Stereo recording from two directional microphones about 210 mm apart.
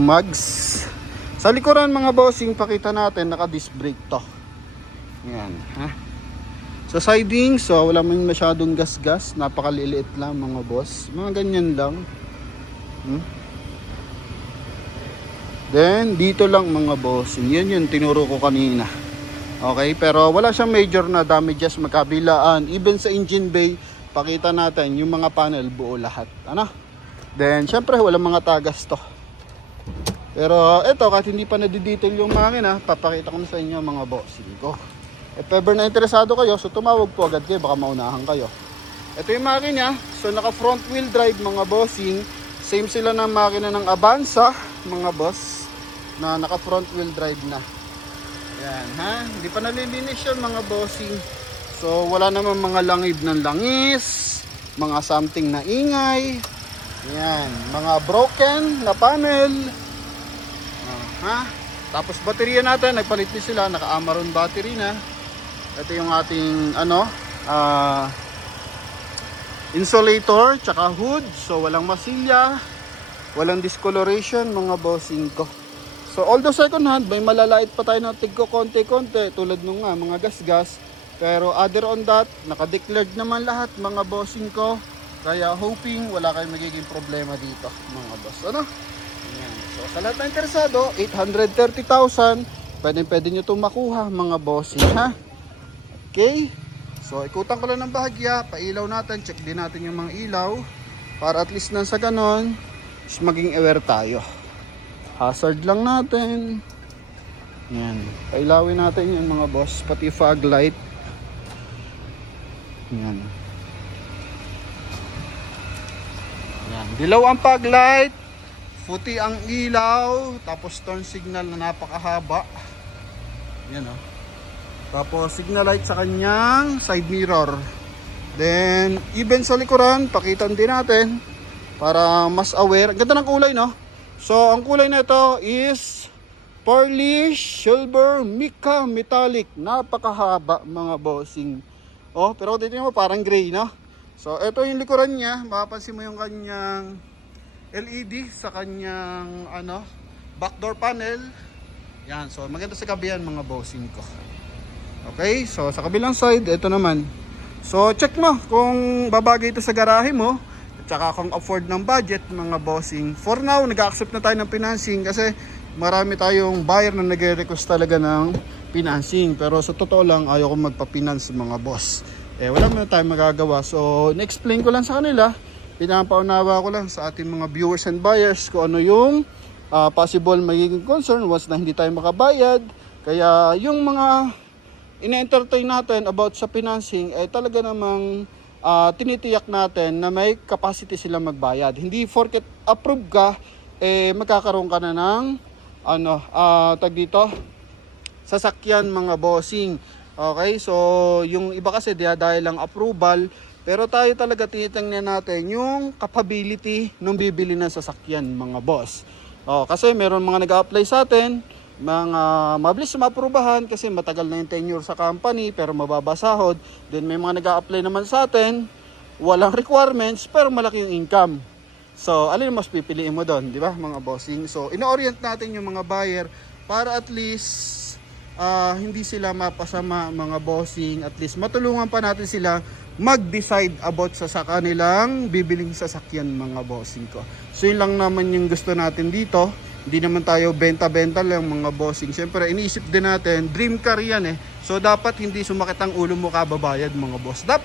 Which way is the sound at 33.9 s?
15° right (ahead or behind).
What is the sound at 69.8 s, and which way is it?
Speech, 15° right (ahead or behind).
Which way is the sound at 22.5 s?
25° right (ahead or behind).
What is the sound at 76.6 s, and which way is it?
Speech, 25° right (ahead or behind).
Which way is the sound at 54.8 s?
5° left (ahead or behind).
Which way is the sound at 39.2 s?
10° right (ahead or behind).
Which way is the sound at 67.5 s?
10° right (ahead or behind).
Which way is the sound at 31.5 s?
40° right (ahead or behind).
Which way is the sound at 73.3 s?
10° right (ahead or behind).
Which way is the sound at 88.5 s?
15° right (ahead or behind).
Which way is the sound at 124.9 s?
10° left (ahead or behind).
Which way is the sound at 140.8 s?
30° right (ahead or behind).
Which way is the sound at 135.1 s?
35° right (ahead or behind).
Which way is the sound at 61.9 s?
10° right (ahead or behind).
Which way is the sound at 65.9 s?
20° right (ahead or behind).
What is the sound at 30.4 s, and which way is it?
Speech, 30° right (ahead or behind).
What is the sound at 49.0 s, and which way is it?
Speech, 5° right (ahead or behind).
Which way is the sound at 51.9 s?
5° left (ahead or behind).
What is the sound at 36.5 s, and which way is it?
Speech, 25° right (ahead or behind).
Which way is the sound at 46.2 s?
10° right (ahead or behind).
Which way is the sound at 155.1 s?
Centre (ahead or behind).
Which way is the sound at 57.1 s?
15° right (ahead or behind).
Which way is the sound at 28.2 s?
25° right (ahead or behind).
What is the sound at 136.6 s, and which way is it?
Speech, 35° right (ahead or behind).